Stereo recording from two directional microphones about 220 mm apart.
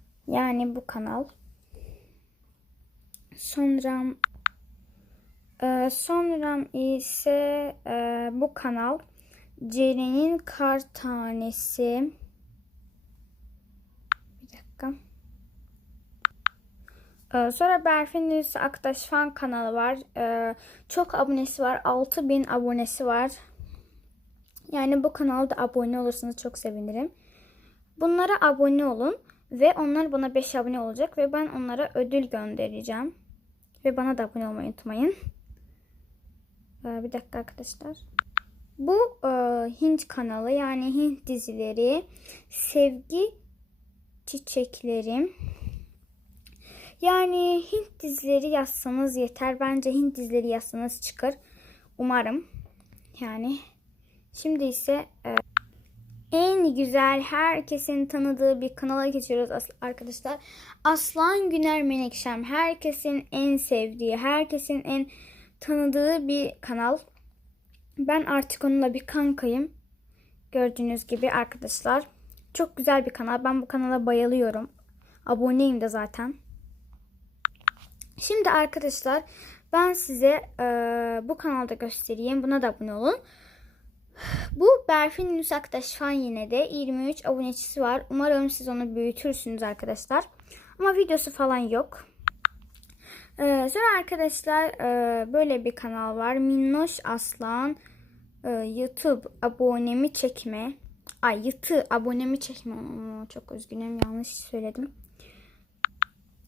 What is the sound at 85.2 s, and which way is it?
Speech, centre (ahead or behind).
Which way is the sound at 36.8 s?
5° left (ahead or behind).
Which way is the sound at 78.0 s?
5° left (ahead or behind).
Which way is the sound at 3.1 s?
5° left (ahead or behind).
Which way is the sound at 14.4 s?
15° left (ahead or behind).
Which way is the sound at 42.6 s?
10° left (ahead or behind).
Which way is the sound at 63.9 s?
10° left (ahead or behind).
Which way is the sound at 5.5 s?
10° left (ahead or behind).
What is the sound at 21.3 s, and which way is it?
Speech, 5° left (ahead or behind).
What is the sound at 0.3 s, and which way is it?
Speech, 10° left (ahead or behind).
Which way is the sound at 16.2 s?
45° left (ahead or behind).